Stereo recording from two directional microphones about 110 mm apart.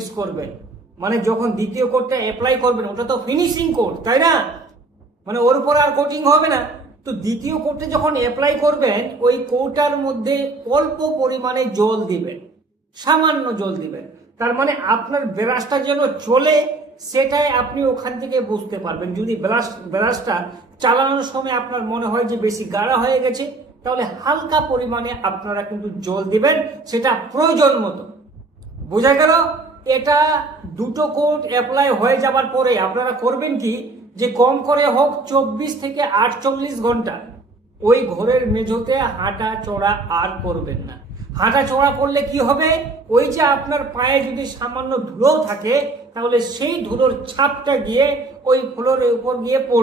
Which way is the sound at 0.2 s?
30° right (ahead or behind).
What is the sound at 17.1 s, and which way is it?
A man's voice, 35° right (ahead or behind).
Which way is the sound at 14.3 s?
25° right (ahead or behind).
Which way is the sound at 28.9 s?
35° right (ahead or behind).